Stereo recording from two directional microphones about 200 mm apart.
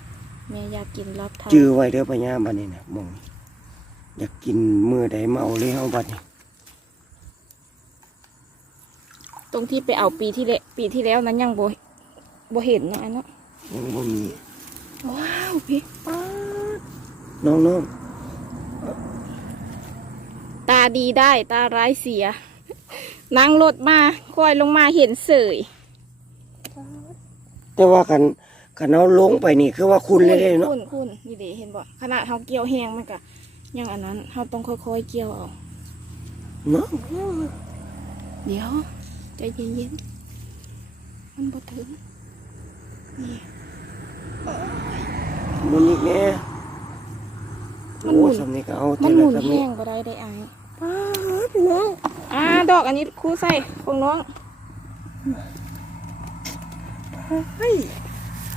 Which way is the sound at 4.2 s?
Centre (ahead or behind).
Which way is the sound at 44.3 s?
60° right (ahead or behind).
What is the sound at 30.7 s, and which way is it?
Speech, 35° right (ahead or behind).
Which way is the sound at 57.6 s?
10° left (ahead or behind).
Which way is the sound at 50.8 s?
10° left (ahead or behind).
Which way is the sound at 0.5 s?
25° right (ahead or behind).